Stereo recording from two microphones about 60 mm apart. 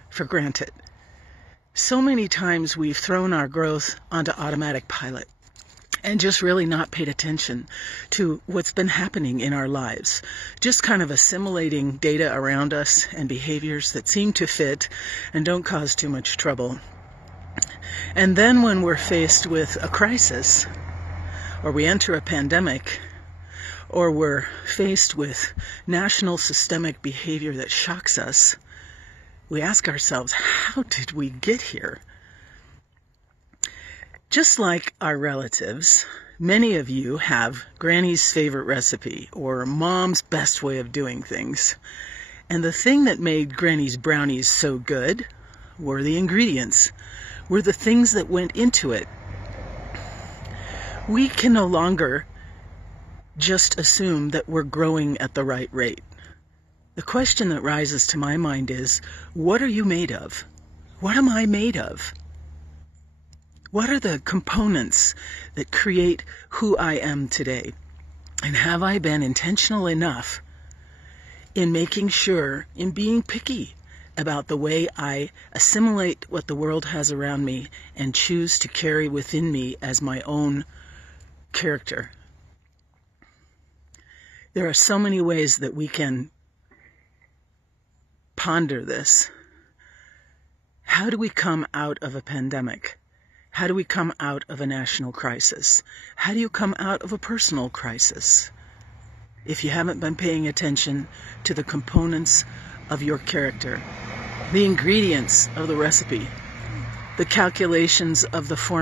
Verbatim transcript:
for granted. So many times we've thrown our growth onto automatic pilot and just really not paid attention to what's been happening in our lives. Just kind of assimilating data around us and behaviors that seem to fit and don't cause too much trouble. And then when we're faced with a crisis, or we enter a pandemic, or we're faced with national systemic behavior that shocks us, we ask ourselves, how did we get here? Just like our relatives, many of you have Granny's favorite recipe or Mom's best way of doing things. And the thing that made Granny's brownies so good were the ingredients, were the things that went into it. We can no longer just assume that we're growing at the right rate. The question that rises to my mind is, what are you made of? What am I made of? What are the components that create who I am today? And have I been intentional enough in making sure, in being picky about the way I assimilate what the world has around me and choose to carry within me as my own character? There are so many ways that we can ponder this. How do we come out of a pandemic? How do we come out of a national crisis? How do you come out of a personal crisis? If you haven't been paying attention to the components of your character, the ingredients of the recipe, the calculations of the formula,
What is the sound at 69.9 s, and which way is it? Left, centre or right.
Speech, left.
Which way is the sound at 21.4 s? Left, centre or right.
Left.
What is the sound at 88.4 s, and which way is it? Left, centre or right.
A man's voice, left.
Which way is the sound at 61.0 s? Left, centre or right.
Left.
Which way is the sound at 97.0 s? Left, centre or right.
Left.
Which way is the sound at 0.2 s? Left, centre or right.
Left.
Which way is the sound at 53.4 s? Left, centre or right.
Left.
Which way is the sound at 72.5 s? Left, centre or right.
Left.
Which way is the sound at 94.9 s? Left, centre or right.
Left.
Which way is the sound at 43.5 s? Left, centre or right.
Left.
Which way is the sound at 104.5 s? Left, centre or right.
Left.